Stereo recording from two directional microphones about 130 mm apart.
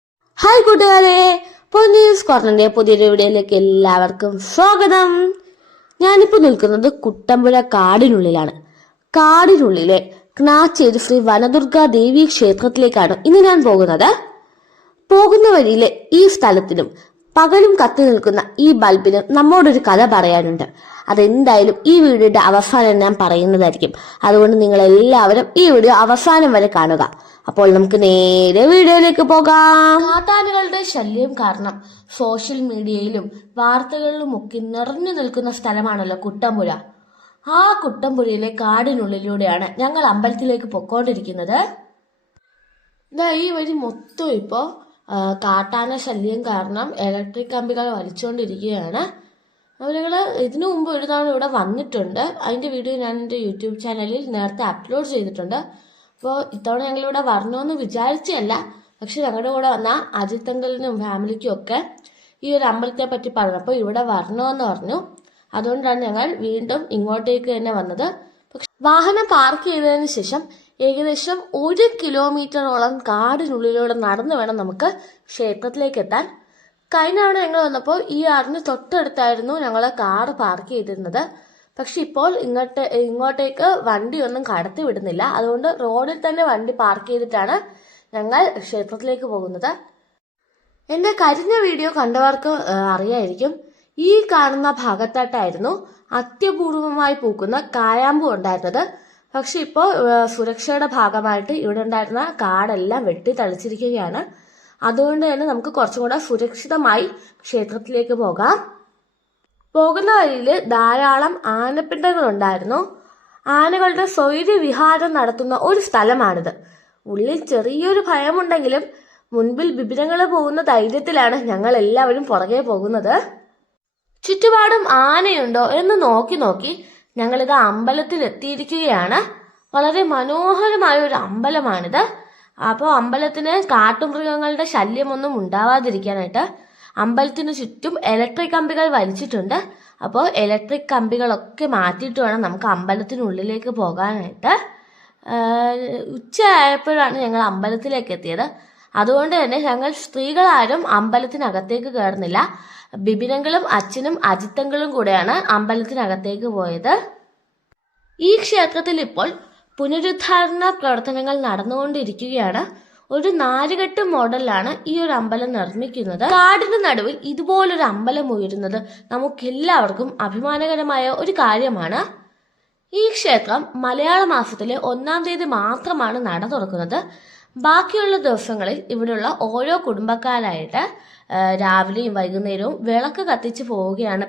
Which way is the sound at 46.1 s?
35° left (ahead or behind).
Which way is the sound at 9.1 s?
25° left (ahead or behind).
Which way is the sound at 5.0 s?
20° left (ahead or behind).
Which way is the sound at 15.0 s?
25° left (ahead or behind).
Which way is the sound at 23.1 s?
50° left (ahead or behind).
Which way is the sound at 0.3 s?
25° left (ahead or behind).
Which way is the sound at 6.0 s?
30° left (ahead or behind).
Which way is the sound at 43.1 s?
30° left (ahead or behind).